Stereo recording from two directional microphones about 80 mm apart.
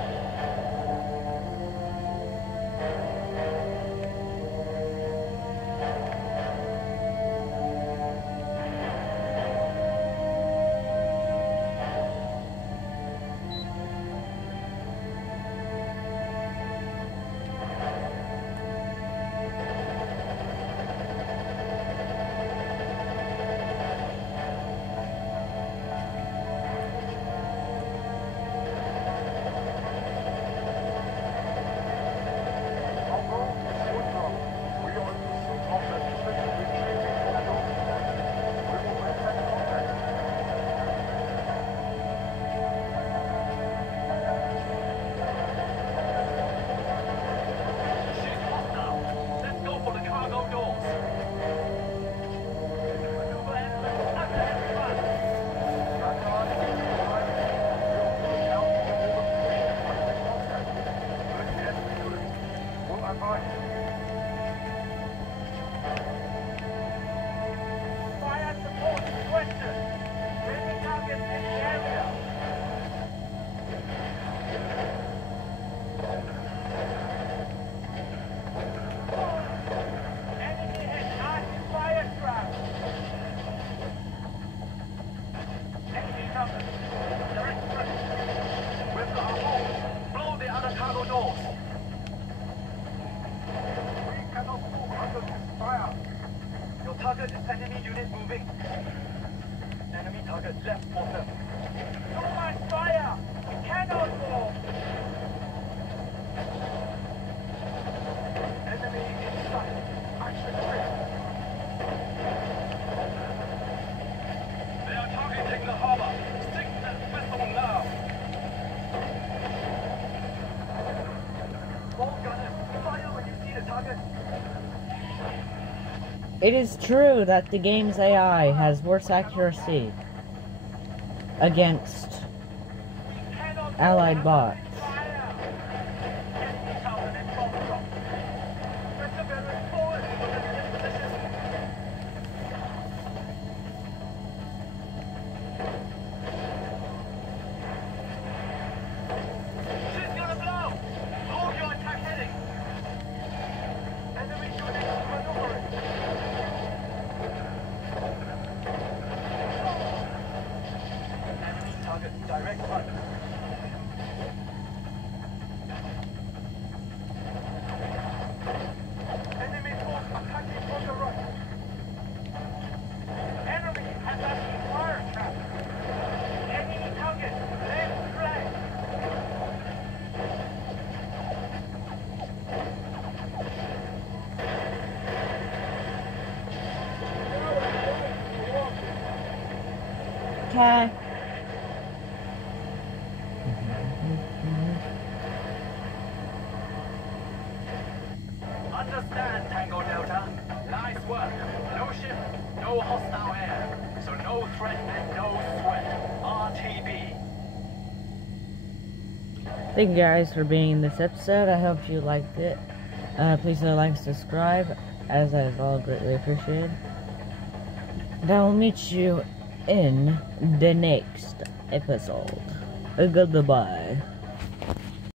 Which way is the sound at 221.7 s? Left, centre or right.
Right.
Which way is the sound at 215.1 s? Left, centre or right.
Right.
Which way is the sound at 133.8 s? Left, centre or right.
Right.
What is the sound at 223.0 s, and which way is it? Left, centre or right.
Speech, right.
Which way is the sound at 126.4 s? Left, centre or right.
Right.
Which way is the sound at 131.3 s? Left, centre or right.
Right.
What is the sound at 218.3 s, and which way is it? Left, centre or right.
Speech, right.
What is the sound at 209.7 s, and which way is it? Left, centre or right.
Speech, right.